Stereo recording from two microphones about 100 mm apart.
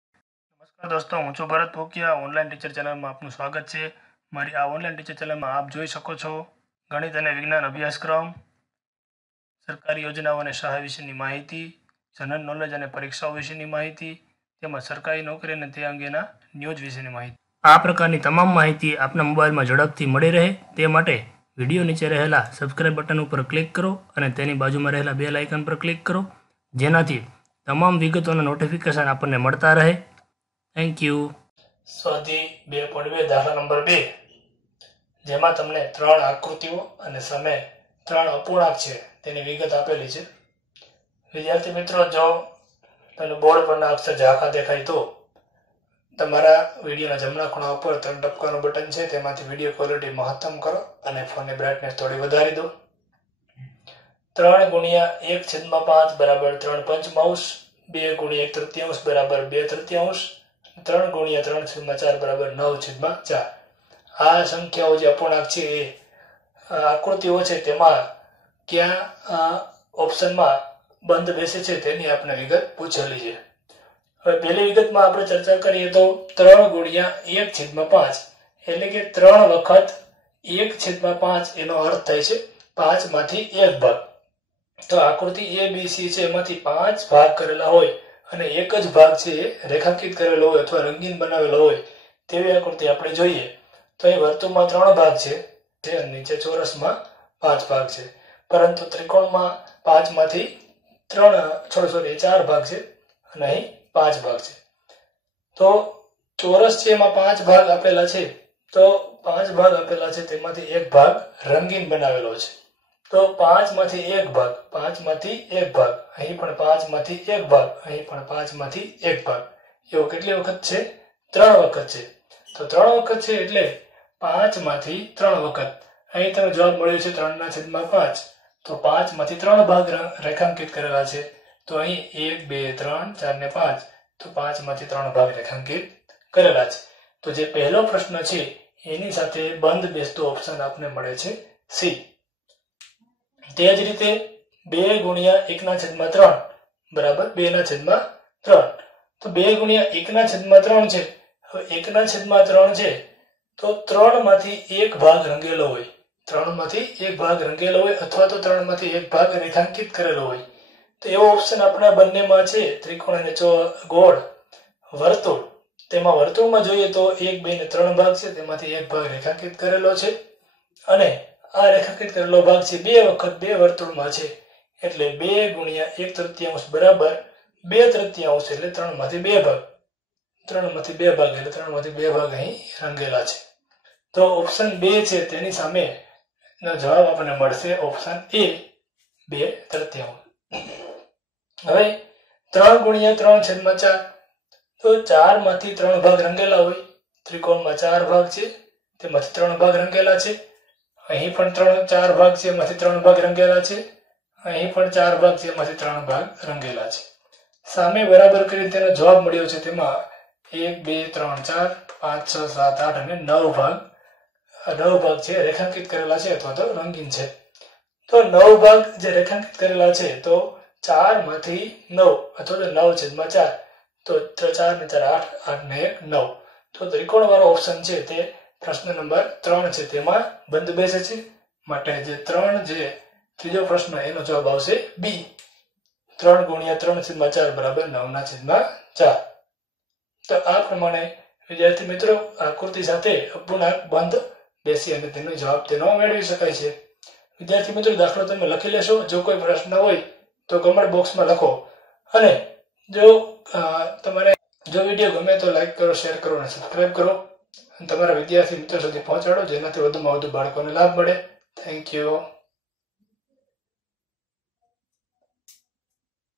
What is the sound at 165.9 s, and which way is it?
Speech, 30° left (ahead or behind).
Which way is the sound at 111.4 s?
40° left (ahead or behind).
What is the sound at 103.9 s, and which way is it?
Speech, 30° left (ahead or behind).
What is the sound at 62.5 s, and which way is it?
Speech, 45° left (ahead or behind).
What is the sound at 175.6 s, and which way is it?
Speech, 30° left (ahead or behind).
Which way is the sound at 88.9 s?
35° left (ahead or behind).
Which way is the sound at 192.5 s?
30° left (ahead or behind).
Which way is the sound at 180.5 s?
35° left (ahead or behind).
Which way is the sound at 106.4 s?
35° left (ahead or behind).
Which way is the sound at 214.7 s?
35° left (ahead or behind).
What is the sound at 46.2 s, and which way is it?
Speech, 35° left (ahead or behind).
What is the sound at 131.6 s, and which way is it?
Speech, 10° left (ahead or behind).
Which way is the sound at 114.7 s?
35° left (ahead or behind).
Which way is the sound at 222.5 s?
40° left (ahead or behind).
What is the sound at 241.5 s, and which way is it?
Speech, 35° left (ahead or behind).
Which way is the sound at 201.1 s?
20° left (ahead or behind).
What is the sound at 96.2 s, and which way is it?
Speech, 30° left (ahead or behind).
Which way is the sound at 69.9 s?
30° left (ahead or behind).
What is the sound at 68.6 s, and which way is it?
Speech, 45° left (ahead or behind).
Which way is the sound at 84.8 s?
30° left (ahead or behind).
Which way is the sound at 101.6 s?
30° left (ahead or behind).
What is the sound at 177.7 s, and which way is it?
Speech, 30° left (ahead or behind).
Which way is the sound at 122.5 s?
30° left (ahead or behind).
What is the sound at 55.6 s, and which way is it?
Speech, 30° left (ahead or behind).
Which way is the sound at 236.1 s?
40° left (ahead or behind).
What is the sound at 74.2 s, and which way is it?
Speech, 30° left (ahead or behind).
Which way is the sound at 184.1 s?
25° left (ahead or behind).